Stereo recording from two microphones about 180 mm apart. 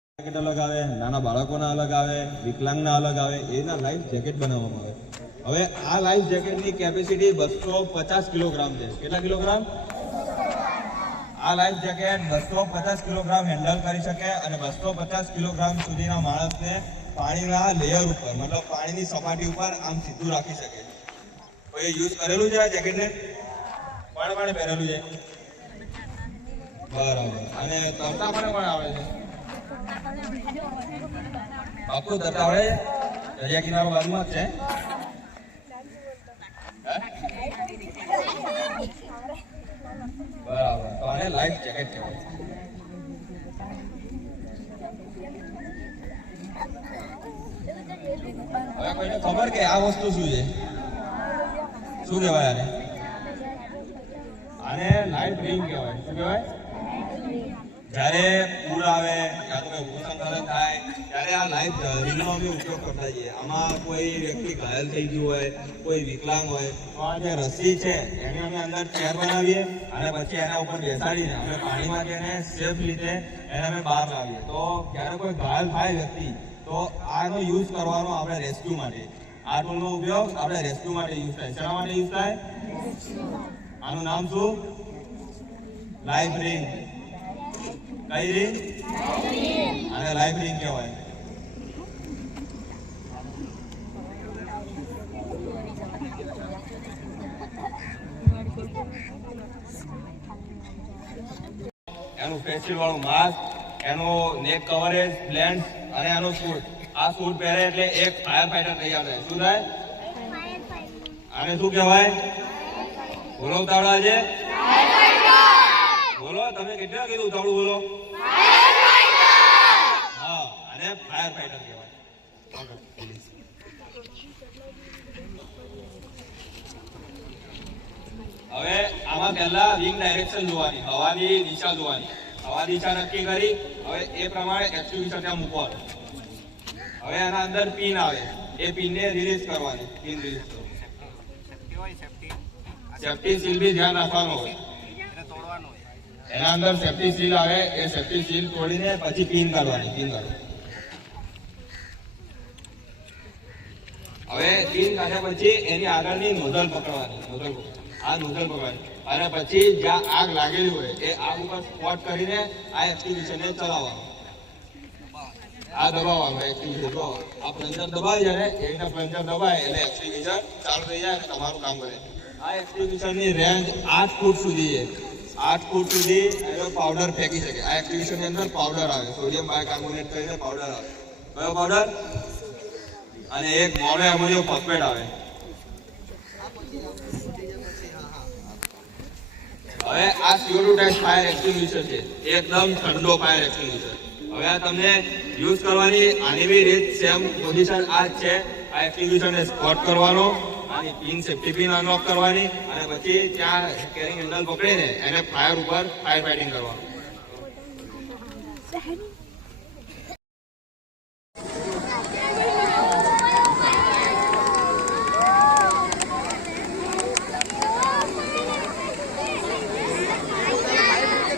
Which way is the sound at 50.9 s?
60° right (ahead or behind).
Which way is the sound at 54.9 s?
15° left (ahead or behind).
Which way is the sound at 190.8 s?
Centre (ahead or behind).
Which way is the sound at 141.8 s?
5° right (ahead or behind).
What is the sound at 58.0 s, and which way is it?
Mantra, 15° left (ahead or behind).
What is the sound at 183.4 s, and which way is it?
A man's voice, 25° left (ahead or behind).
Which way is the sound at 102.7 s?
15° left (ahead or behind).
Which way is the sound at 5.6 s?
25° left (ahead or behind).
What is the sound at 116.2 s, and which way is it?
A man's voice, 10° left (ahead or behind).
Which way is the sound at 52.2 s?
5° left (ahead or behind).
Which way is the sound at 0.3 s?
35° left (ahead or behind).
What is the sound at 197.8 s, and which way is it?
A man's voice, 10° left (ahead or behind).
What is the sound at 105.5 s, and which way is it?
A man's voice, 15° left (ahead or behind).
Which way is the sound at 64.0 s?
65° left (ahead or behind).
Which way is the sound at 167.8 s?
Centre (ahead or behind).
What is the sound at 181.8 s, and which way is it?
A man's voice, centre (ahead or behind).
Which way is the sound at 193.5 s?
20° left (ahead or behind).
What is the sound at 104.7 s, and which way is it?
A man's voice, 10° right (ahead or behind).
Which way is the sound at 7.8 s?
65° left (ahead or behind).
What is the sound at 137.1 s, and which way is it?
A man's voice, 10° left (ahead or behind).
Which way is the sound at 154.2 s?
15° left (ahead or behind).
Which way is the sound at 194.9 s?
20° left (ahead or behind).